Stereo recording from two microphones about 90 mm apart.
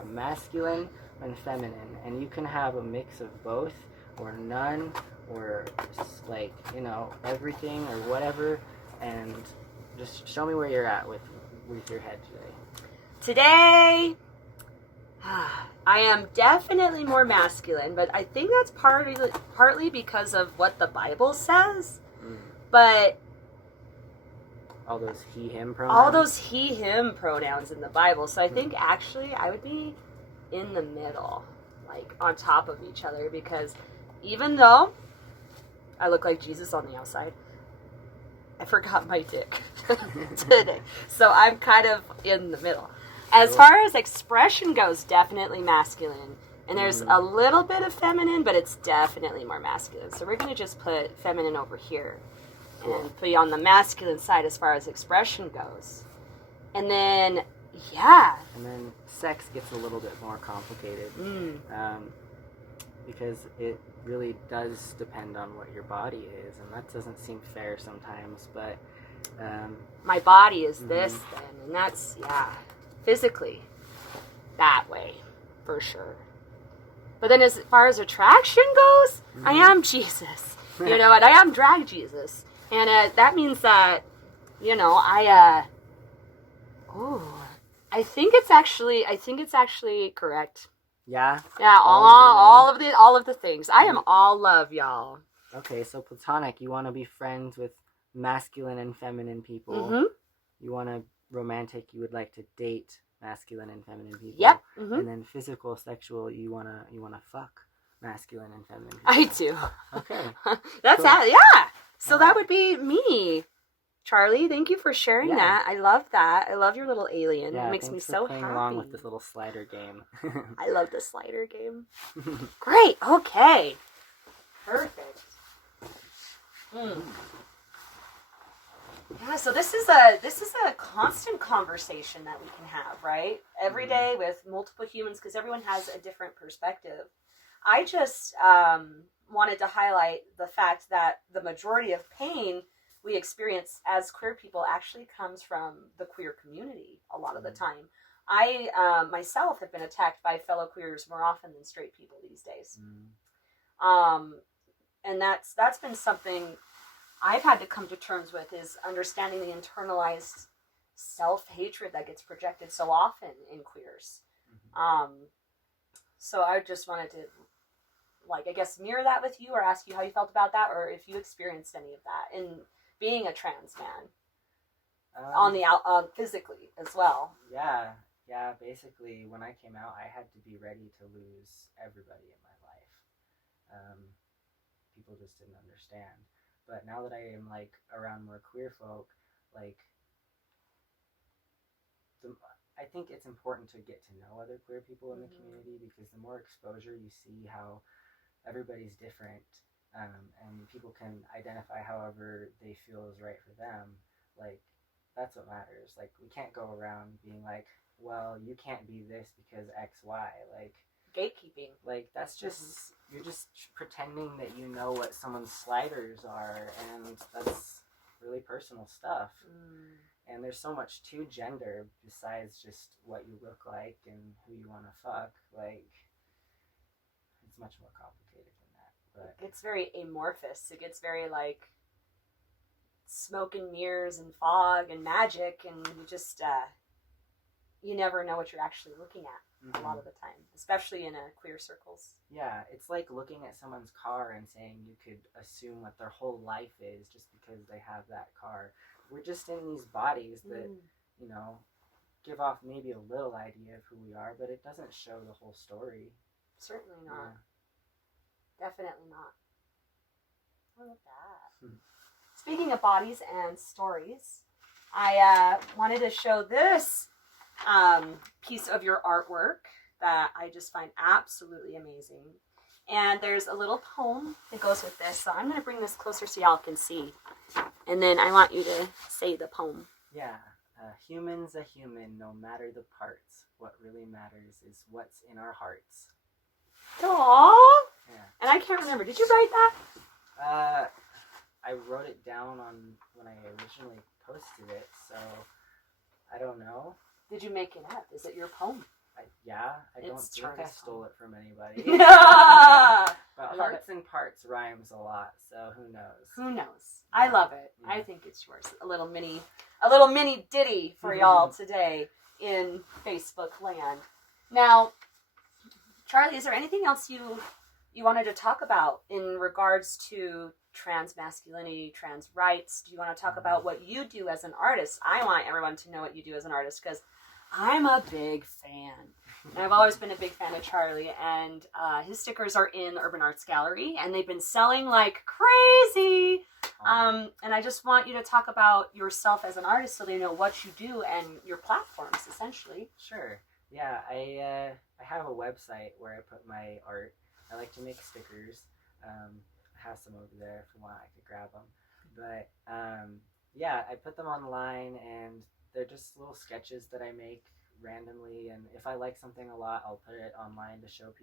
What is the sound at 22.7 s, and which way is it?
Speech, 75° left (ahead or behind).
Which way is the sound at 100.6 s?
25° right (ahead or behind).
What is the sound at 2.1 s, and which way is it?
Speech, 15° right (ahead or behind).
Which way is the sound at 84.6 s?
40° left (ahead or behind).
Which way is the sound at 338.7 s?
30° left (ahead or behind).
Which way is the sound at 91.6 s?
50° left (ahead or behind).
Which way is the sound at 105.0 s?
25° right (ahead or behind).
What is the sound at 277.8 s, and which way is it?
Speech, 50° left (ahead or behind).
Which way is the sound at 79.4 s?
90° left.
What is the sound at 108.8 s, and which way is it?
A woman's voice, 55° left (ahead or behind).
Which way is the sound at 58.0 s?
25° left (ahead or behind).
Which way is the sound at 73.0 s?
35° left (ahead or behind).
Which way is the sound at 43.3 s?
25° left (ahead or behind).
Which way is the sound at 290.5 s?
20° right (ahead or behind).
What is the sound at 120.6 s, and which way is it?
Speech, 60° left (ahead or behind).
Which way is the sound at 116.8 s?
50° left (ahead or behind).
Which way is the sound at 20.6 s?
40° left (ahead or behind).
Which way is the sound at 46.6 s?
45° left (ahead or behind).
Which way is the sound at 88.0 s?
20° left (ahead or behind).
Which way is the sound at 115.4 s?
90° left.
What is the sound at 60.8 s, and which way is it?
Speech, 30° right (ahead or behind).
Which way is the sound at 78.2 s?
45° left (ahead or behind).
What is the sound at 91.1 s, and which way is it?
Speech, 25° right (ahead or behind).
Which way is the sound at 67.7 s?
20° right (ahead or behind).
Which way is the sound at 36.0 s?
50° left (ahead or behind).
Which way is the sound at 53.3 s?
25° left (ahead or behind).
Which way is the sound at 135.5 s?
35° left (ahead or behind).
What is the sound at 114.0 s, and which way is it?
Speech, 65° left (ahead or behind).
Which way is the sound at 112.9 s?
80° left.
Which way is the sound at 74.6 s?
65° left (ahead or behind).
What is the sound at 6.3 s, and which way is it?
Speech, 15° right (ahead or behind).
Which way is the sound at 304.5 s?
15° right (ahead or behind).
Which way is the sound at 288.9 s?
40° left (ahead or behind).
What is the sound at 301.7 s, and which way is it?
A woman's voice, 35° left (ahead or behind).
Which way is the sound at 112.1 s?
55° left (ahead or behind).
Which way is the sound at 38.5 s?
60° left (ahead or behind).